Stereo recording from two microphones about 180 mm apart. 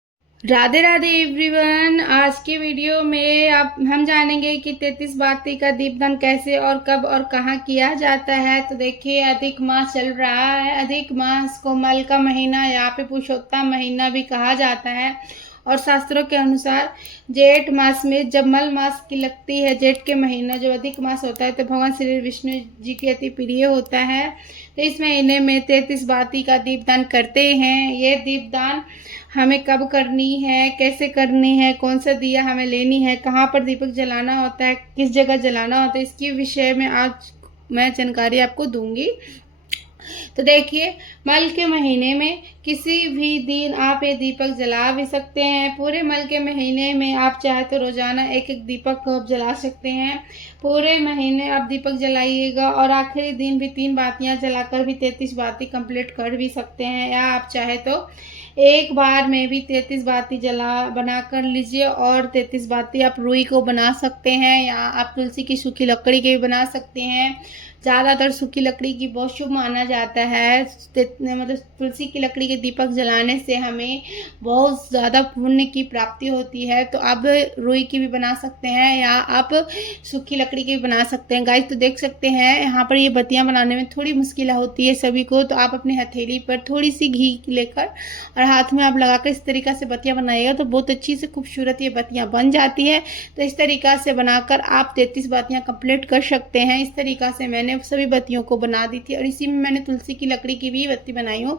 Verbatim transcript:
Radhe Radhe everyone. आज के video में आप हम जानेंगे कि तैंतीस बाती का दीपदान कैसे और कब और कहाँ किया जाता है। तो देखिए, अधिक मास चल रहा है। अधिक मास को मल का महीना, यहाँ पे पुरुषोत्तम महीना भी कहा जाता है। और शास्त्रों के अनुसार जेठ मास में जब मल मास की लगती है, जेठ के महीना जो अधिक मास होता है, तो भगवान श्री विष्णु जी के अति प्रिय होता है। तो इस महीने में तैंतीस बाती का दीपदान करते हैं। ये दीपदान हमें कब करनी है, कैसे करनी है, कौन सा दिया हमें लेनी है, कहाँ पर दीपक जलाना होता है, किस जगह जलाना होता है, इसके विषय में आज मैं जानकारी आपको दूंगी। तो देखिए, मल के महीने में किसी भी दिन आप ये दीपक जला भी सकते हैं। पूरे मल के महीने में आप चाहे तो रोजाना एक एक दीपक को आप जला सकते हैं। पूरे महीने आप दीपक जलाइएगा और आखिरी दिन भी तीन बातियां जलाकर भी तैंतीस बाती कंप्लीट कर भी सकते हैं। या आप चाहे तो एक बार में भी तैंतीस बाती जला बना कर लीजिए और तैंतीस बाती आप रुई को बना सकते हैं, या आप तुलसी की सूखी लकड़ी के भी बना सकते हैं। ज़्यादातर सूखी लकड़ी की बहुत शुभ माना जाता है। मतलब तुलसी की लकड़ी के दीपक जलाने से हमें बहुत ज़्यादा पुण्य की प्राप्ति होती है। तो आप रुई की भी बना सकते हैं या आप सूखी लकड़ी की भी बना सकते हैं। गाइस, तो देख सकते हैं यहाँ पर ये बत्तियाँ बनाने में थोड़ी मुश्किल होती है सभी को। तो आप अपनी हथेली पर थोड़ी सी घी लेकर और हाथ में आप लगाकर इस तरीक़ा से बत्तियाँ बनाइएगा तो बहुत अच्छी से खूबसूरत ये बत्तियाँ बन जाती है। तो इस तरीक़ा से बनाकर आप तैंतीस बातियाँ कंप्लीट कर सकते हैं। इस तरीक़ा से मैंने सभी बत्तियों को बना दी थी और इसी में मैंने तुलसी की लकड़ी की भी बत्ती बनाई हूँ।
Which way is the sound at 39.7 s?
45° right (ahead or behind).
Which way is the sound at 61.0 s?
50° right (ahead or behind).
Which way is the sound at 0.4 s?
55° right (ahead or behind).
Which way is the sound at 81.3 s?
50° right (ahead or behind).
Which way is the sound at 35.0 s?
35° right (ahead or behind).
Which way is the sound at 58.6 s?
35° right (ahead or behind).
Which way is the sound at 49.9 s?
55° right (ahead or behind).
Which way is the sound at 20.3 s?
50° right (ahead or behind).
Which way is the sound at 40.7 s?
50° right (ahead or behind).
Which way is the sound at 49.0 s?
35° right (ahead or behind).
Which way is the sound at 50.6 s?
35° right (ahead or behind).